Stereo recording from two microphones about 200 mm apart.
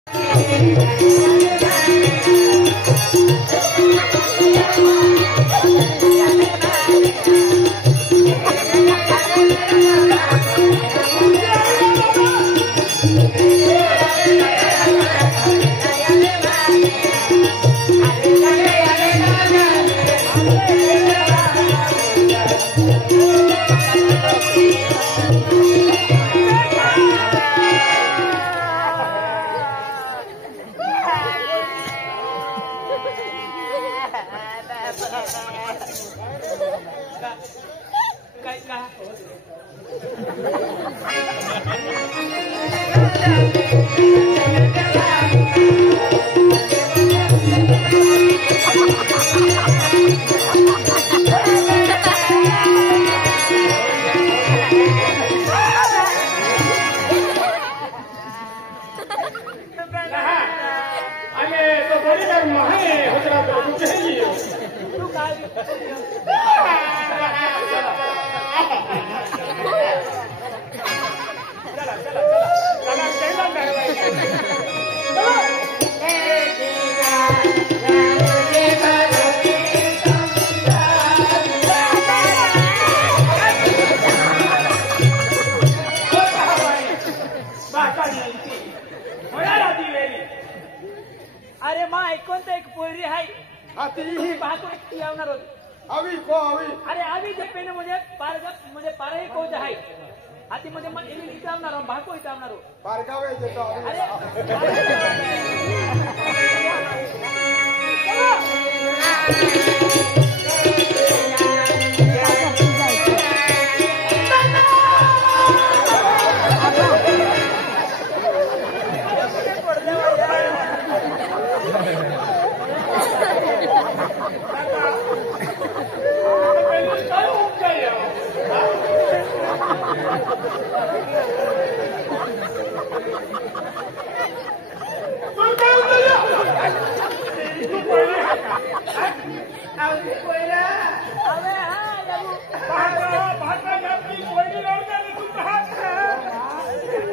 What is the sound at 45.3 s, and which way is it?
Music, 40° right (ahead or behind).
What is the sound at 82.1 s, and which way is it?
Music, 10° left (ahead or behind).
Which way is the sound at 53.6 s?
Centre (ahead or behind).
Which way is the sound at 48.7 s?
35° right (ahead or behind).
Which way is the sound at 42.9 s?
40° right (ahead or behind).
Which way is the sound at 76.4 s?
40° right (ahead or behind).